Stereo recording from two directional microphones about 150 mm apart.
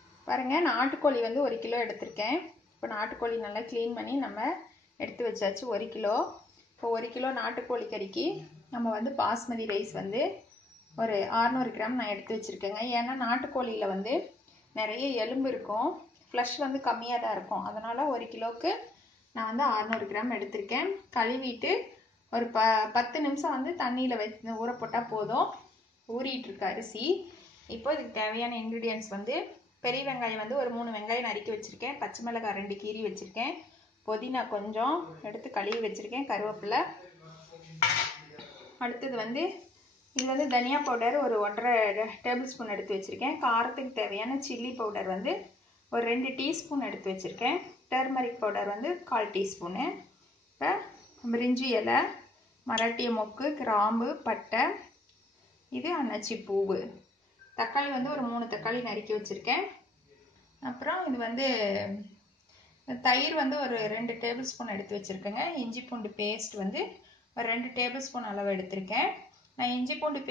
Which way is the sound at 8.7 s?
20° left (ahead or behind).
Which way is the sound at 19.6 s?
20° left (ahead or behind).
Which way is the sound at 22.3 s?
20° left (ahead or behind).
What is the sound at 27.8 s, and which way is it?
A woman's voice, 20° left (ahead or behind).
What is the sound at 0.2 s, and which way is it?
A woman's voice, 20° left (ahead or behind).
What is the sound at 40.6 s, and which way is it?
A woman's voice, 10° left (ahead or behind).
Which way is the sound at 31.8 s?
15° left (ahead or behind).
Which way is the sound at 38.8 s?
10° left (ahead or behind).